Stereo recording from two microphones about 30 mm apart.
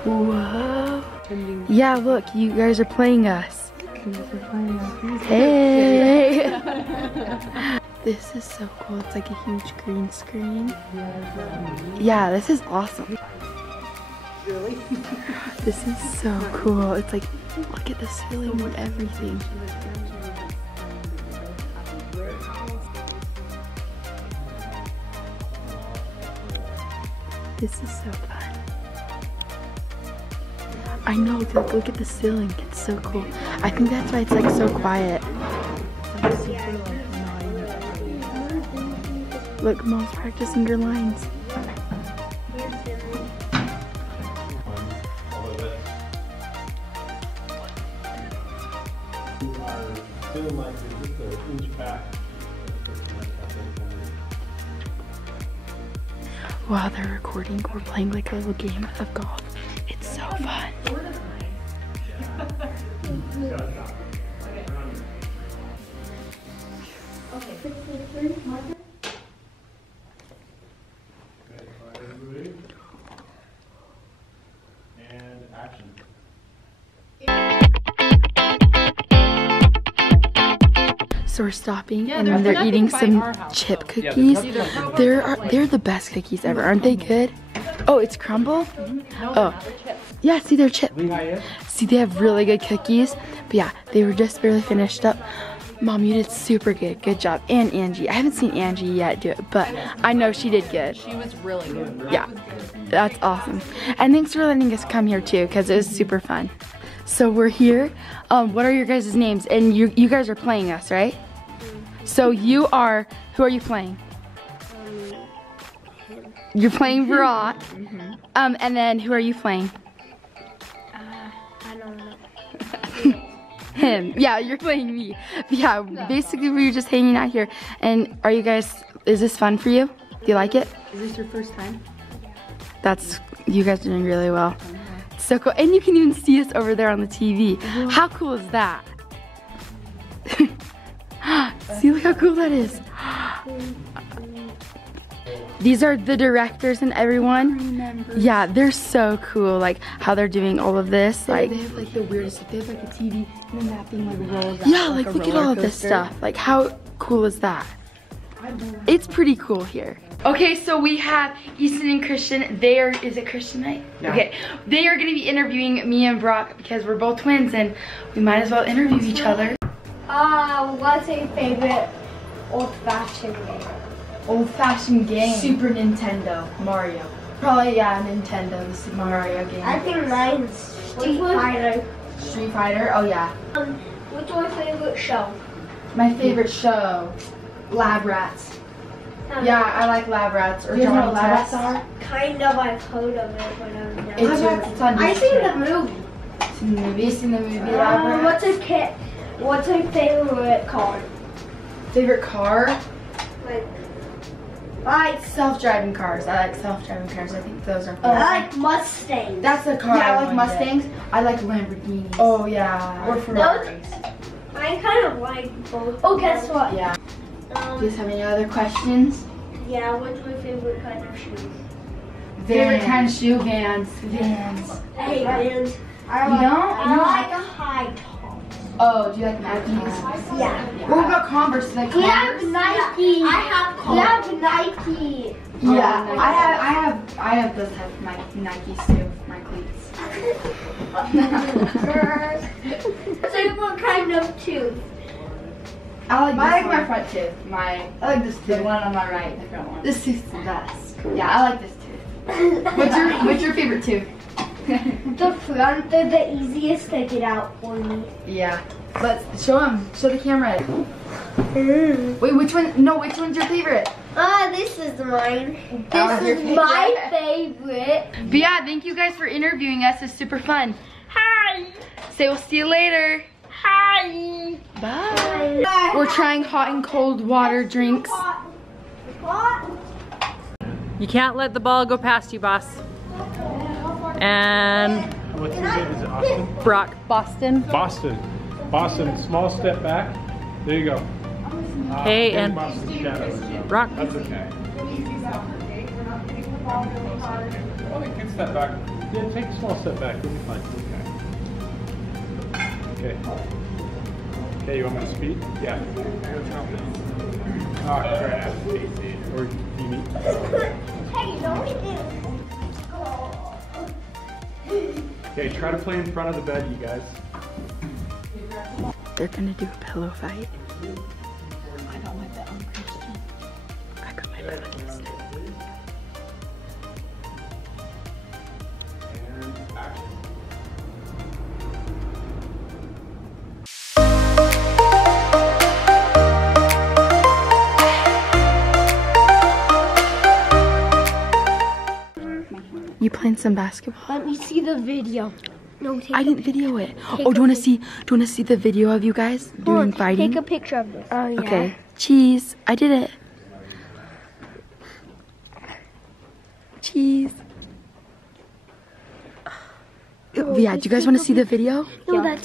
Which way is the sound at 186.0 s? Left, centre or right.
Right.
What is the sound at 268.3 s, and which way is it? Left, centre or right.
A woman's voice, centre.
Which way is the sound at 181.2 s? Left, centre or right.
Centre.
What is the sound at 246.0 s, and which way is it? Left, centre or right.
Speech, centre.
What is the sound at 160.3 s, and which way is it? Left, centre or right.
A woman's voice, right.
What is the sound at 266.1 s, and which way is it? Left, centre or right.
A child's voice, right.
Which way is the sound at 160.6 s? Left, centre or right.
Right.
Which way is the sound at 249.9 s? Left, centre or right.
Centre.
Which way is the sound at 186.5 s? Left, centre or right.
Centre.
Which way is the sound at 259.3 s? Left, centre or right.
Right.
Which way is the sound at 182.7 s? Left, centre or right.
Centre.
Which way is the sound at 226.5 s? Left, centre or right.
Centre.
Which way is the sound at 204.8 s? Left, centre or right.
Centre.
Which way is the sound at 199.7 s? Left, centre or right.
Centre.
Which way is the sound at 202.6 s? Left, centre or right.
Centre.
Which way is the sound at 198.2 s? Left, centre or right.
Left.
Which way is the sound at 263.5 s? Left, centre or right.
Right.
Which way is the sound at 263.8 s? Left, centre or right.
Centre.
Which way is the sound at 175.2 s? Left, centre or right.
Centre.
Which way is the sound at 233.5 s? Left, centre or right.
Left.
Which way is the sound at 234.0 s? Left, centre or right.
Centre.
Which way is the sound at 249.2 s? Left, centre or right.
Centre.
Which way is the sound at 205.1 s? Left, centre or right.
Centre.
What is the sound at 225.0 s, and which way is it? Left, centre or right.
A woman's voice, centre.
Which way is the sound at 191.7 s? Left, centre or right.
Centre.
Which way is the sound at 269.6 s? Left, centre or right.
Right.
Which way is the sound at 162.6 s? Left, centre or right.
Centre.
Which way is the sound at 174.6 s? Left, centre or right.
Centre.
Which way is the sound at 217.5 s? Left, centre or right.
Centre.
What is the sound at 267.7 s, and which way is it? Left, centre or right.
A woman's voice, centre.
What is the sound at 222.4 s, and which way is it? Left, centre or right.
A woman's voice, centre.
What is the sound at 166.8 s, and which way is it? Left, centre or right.
A woman's voice, centre.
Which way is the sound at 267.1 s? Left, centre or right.
Centre.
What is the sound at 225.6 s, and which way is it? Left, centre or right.
A woman's voice, centre.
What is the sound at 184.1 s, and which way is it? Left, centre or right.
A woman's voice, centre.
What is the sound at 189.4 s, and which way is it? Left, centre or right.
A woman's voice, centre.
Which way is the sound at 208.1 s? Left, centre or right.
Centre.